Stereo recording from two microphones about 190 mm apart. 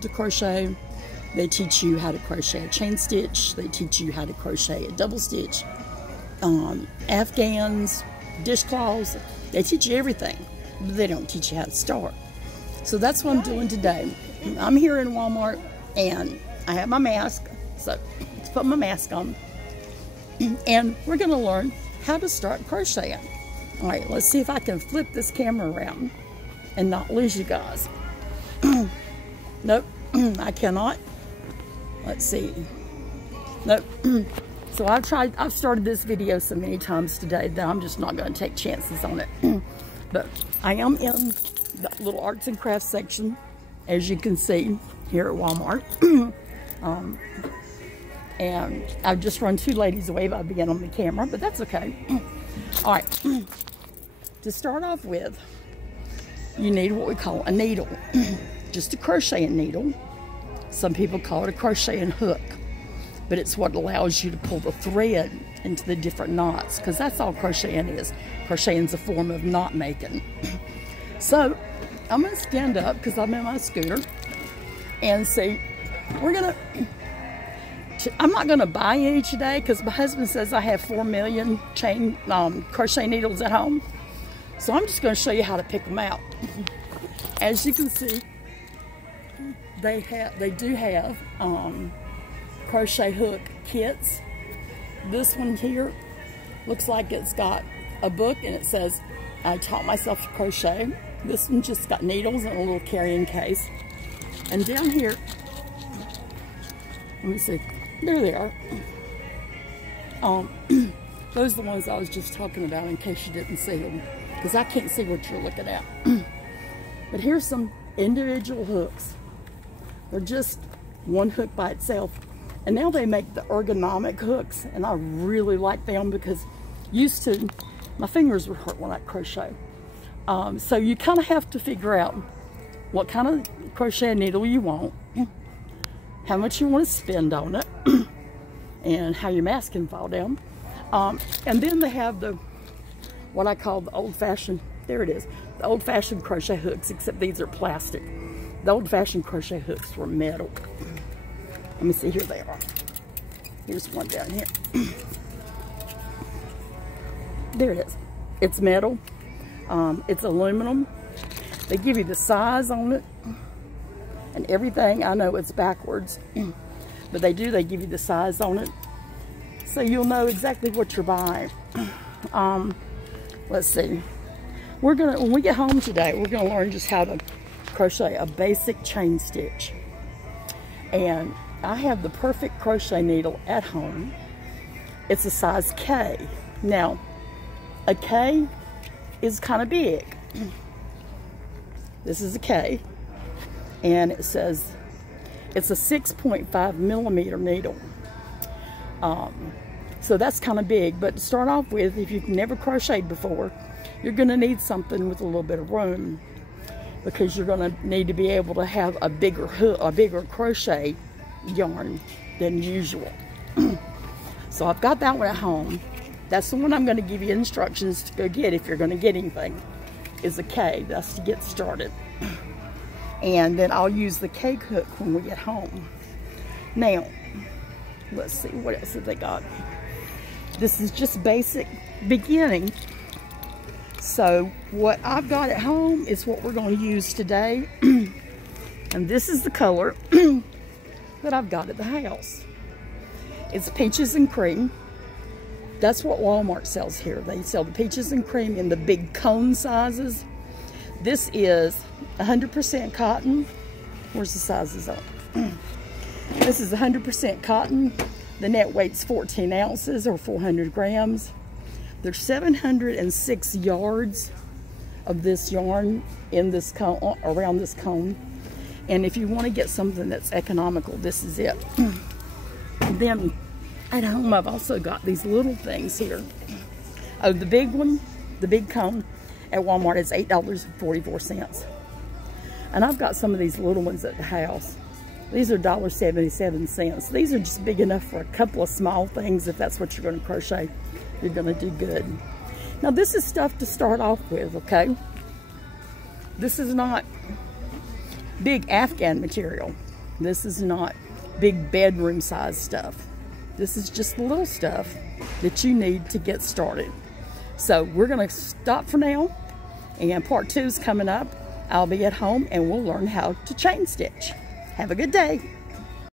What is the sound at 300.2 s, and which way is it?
A woman's voice, 15° right (ahead or behind).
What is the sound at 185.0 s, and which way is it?
Speech, 5° right (ahead or behind).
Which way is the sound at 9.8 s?
10° right (ahead or behind).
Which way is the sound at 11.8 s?
10° right (ahead or behind).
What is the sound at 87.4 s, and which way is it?
Speech, centre (ahead or behind).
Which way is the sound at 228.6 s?
20° left (ahead or behind).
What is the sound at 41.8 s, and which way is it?
Speech, centre (ahead or behind).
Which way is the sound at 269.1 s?
Centre (ahead or behind).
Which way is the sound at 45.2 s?
10° right (ahead or behind).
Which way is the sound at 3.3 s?
40° right (ahead or behind).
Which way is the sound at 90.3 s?
45° left (ahead or behind).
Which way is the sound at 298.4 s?
5° right (ahead or behind).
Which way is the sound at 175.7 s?
15° right (ahead or behind).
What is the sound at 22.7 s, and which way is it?
A woman's voice, 5° right (ahead or behind).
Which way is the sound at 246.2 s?
10° right (ahead or behind).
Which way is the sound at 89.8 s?
55° left (ahead or behind).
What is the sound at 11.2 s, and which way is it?
Speech, 35° right (ahead or behind).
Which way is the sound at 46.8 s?
15° left (ahead or behind).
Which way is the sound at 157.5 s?
15° left (ahead or behind).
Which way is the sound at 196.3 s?
10° right (ahead or behind).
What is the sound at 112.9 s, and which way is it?
Speech, 45° left (ahead or behind).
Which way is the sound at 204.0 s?
5° right (ahead or behind).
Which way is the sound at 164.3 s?
15° left (ahead or behind).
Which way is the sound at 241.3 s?
10° right (ahead or behind).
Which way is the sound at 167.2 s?
5° left (ahead or behind).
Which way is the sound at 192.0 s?
5° left (ahead or behind).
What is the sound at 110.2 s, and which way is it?
Speech, 40° left (ahead or behind).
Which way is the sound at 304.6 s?
5° right (ahead or behind).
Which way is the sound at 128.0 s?
Centre (ahead or behind).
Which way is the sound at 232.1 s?
Centre (ahead or behind).